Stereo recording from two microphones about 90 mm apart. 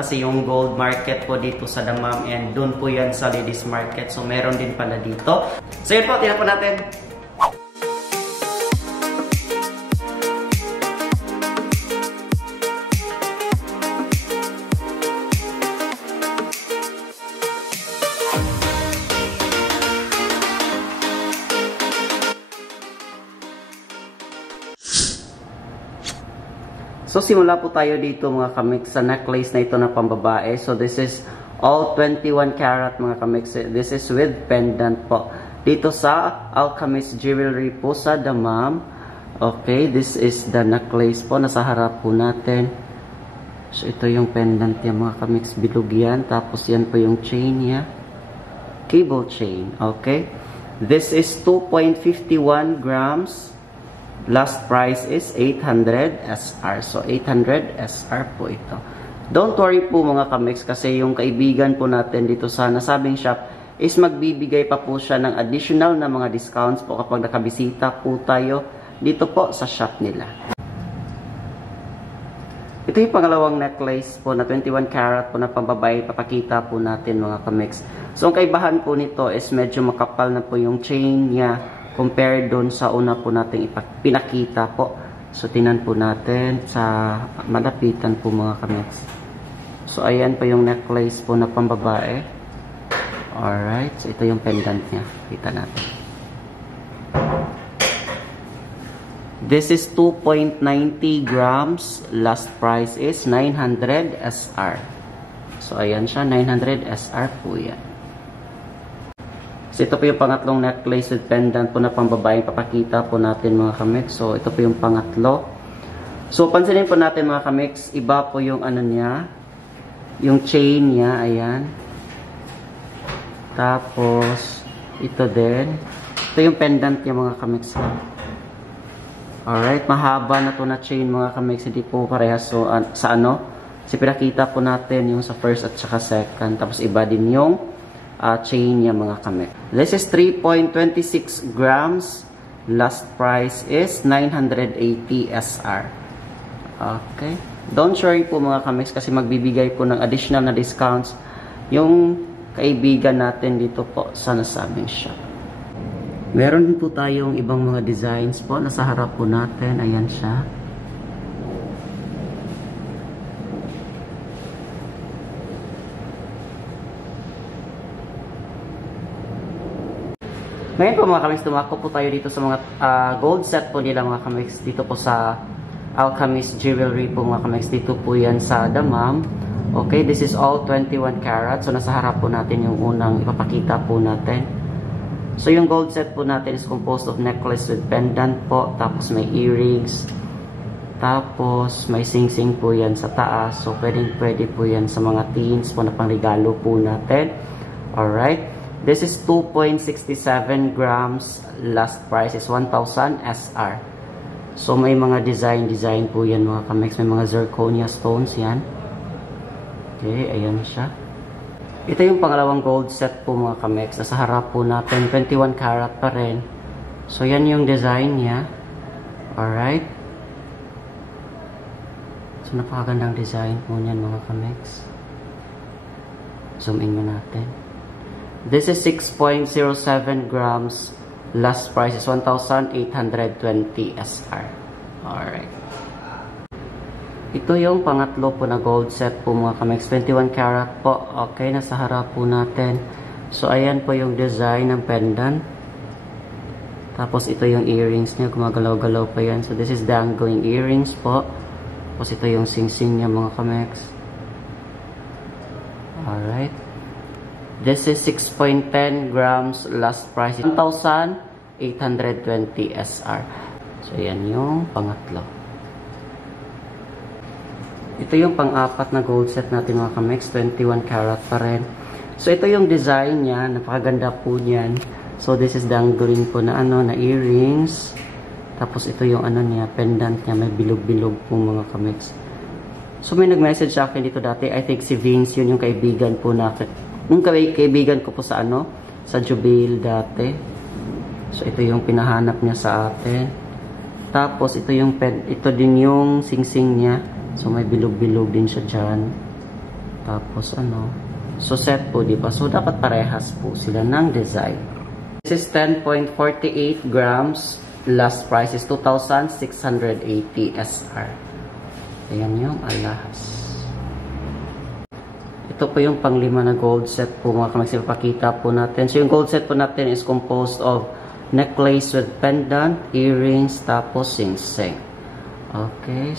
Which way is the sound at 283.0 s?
20° left (ahead or behind).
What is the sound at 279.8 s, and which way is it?
Speech, 20° left (ahead or behind).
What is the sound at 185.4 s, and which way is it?
A man's voice, 20° left (ahead or behind).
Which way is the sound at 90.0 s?
20° left (ahead or behind).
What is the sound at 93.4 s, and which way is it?
Speech, 20° left (ahead or behind).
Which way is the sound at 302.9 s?
20° left (ahead or behind).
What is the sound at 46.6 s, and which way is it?
A man's voice, 20° left (ahead or behind).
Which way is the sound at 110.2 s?
15° left (ahead or behind).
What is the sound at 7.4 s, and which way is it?
Music, centre (ahead or behind).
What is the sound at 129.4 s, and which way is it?
Speech, 20° left (ahead or behind).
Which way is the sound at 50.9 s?
15° right (ahead or behind).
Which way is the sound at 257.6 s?
20° left (ahead or behind).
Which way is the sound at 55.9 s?
10° left (ahead or behind).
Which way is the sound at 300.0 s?
20° left (ahead or behind).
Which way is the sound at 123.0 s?
15° left (ahead or behind).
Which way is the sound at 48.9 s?
15° left (ahead or behind).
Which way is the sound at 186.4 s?
20° left (ahead or behind).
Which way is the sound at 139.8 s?
15° left (ahead or behind).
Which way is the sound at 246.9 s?
20° left (ahead or behind).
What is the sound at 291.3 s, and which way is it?
Speech, 20° left (ahead or behind).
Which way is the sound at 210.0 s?
20° left (ahead or behind).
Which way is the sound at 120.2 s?
20° left (ahead or behind).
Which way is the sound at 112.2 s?
5° left (ahead or behind).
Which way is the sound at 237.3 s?
20° left (ahead or behind).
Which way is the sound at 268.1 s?
15° left (ahead or behind).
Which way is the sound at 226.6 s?
20° left (ahead or behind).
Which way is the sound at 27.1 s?
20° left (ahead or behind).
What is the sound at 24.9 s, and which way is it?
Music, centre (ahead or behind).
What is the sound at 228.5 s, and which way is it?
Speech, 15° left (ahead or behind).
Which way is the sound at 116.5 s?
15° left (ahead or behind).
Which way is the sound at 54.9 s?
15° right (ahead or behind).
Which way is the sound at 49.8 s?
Centre (ahead or behind).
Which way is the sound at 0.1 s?
20° left (ahead or behind).